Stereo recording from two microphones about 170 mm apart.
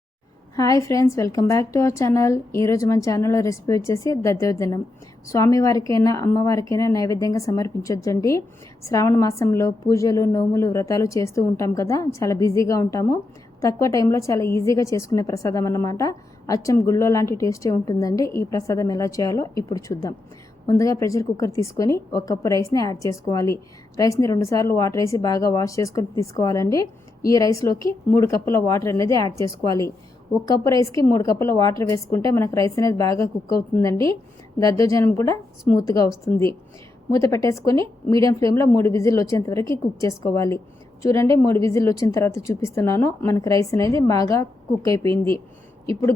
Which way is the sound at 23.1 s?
20° left (ahead or behind).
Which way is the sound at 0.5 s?
20° left (ahead or behind).